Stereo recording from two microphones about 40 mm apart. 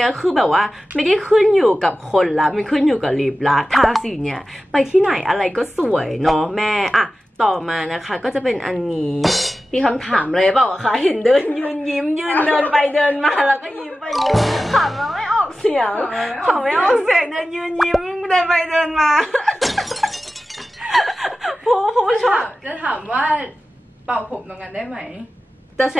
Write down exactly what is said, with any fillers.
ก็คือแบบว่าไม่ได้ขึ้นอยู่กับคนละมันขึ้นอยู่กับลิปละทาสีเนี่ยไปที่ไหนอะไรก็สวยเนาะแม่อะต่อมานะคะก็จะเป็นอันนี้มีคำถามอะไรเปล่าคะเห็นเดินยืนยิ้มยืนเดินไปเดินมาแล้วก็ยิ้มไปยิ้มขำแล้วไม่ออกเสียงขำไม่ออกเสียงเดินยืนยิ้มเดินไปเดินมาผู้ผู้ชมจะถามว่าเป่าผมตรงกันได้ไหม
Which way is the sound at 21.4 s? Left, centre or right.
Centre.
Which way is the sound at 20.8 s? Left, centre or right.
Centre.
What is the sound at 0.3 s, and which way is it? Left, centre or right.
Speech, centre.